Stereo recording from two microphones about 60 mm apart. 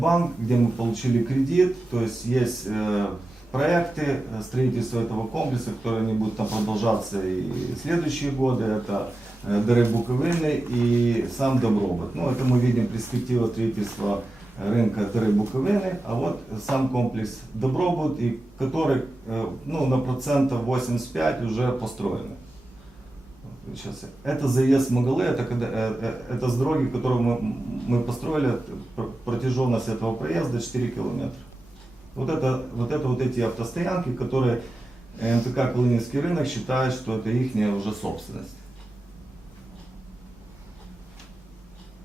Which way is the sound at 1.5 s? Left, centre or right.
Centre.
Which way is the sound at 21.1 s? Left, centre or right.
Centre.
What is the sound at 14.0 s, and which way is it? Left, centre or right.
A man's voice, centre.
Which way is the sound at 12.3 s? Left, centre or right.
Right.